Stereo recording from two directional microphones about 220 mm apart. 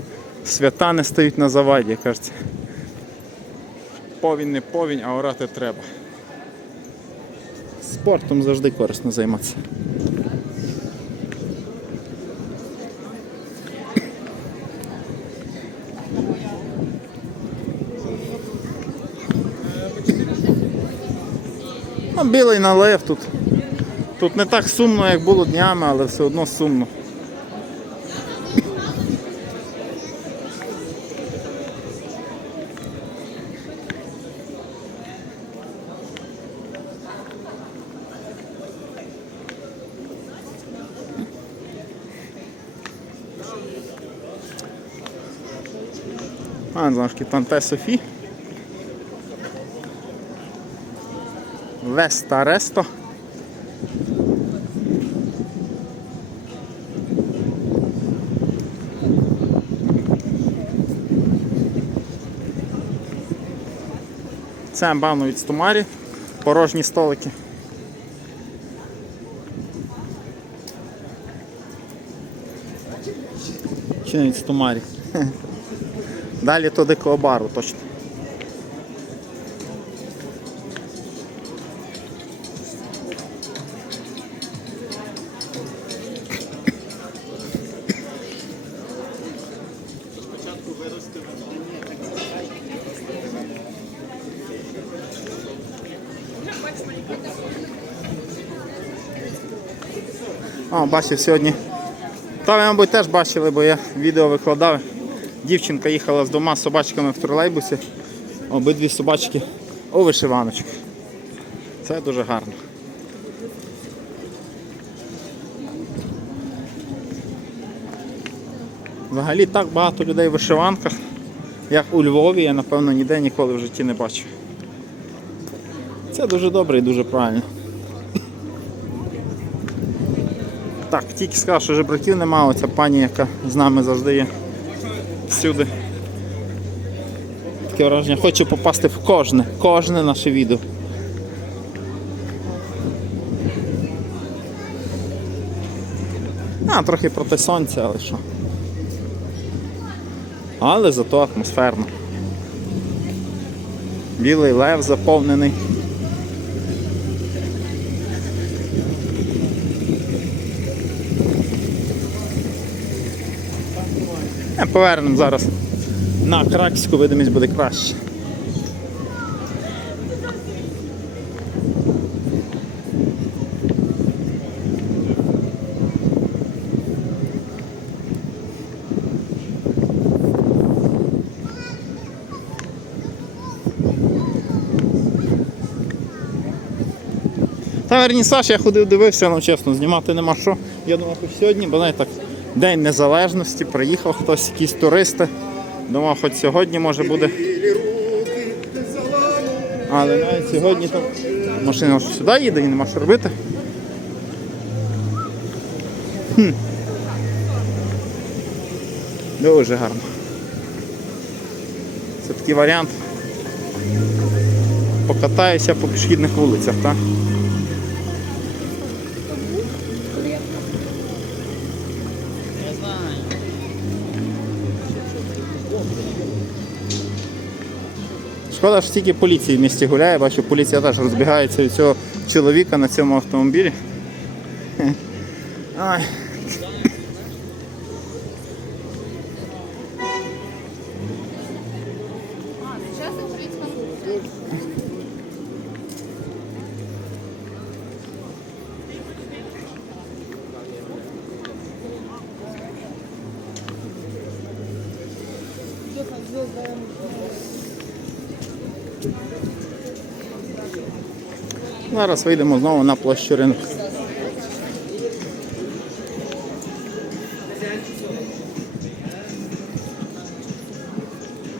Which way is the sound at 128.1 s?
30° right (ahead or behind).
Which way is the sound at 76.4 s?
15° right (ahead or behind).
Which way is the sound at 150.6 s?
25° right (ahead or behind).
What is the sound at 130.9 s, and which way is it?
Speech, 10° right (ahead or behind).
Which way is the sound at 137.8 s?
35° right (ahead or behind).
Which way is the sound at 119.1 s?
20° right (ahead or behind).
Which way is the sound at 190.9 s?
35° right (ahead or behind).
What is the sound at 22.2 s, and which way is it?
Speech, 20° right (ahead or behind).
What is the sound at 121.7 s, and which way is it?
A man's voice, 20° right (ahead or behind).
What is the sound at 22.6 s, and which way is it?
Speech, 15° right (ahead or behind).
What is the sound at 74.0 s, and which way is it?
Speech, 30° right (ahead or behind).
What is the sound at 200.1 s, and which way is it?
Speech, 35° right (ahead or behind).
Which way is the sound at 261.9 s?
10° right (ahead or behind).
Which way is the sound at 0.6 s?
10° right (ahead or behind).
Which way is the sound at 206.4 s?
15° right (ahead or behind).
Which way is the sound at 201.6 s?
20° right (ahead or behind).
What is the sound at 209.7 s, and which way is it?
Speech, 5° left (ahead or behind).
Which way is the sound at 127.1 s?
20° right (ahead or behind).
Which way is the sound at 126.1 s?
30° right (ahead or behind).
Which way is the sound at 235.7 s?
15° right (ahead or behind).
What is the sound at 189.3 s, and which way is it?
Speech, 35° right (ahead or behind).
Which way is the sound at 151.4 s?
10° right (ahead or behind).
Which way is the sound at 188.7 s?
15° left (ahead or behind).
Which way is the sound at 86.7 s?
5° right (ahead or behind).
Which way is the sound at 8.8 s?
25° right (ahead or behind).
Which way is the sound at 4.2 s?
5° right (ahead or behind).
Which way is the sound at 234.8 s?
5° left (ahead or behind).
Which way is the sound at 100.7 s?
15° right (ahead or behind).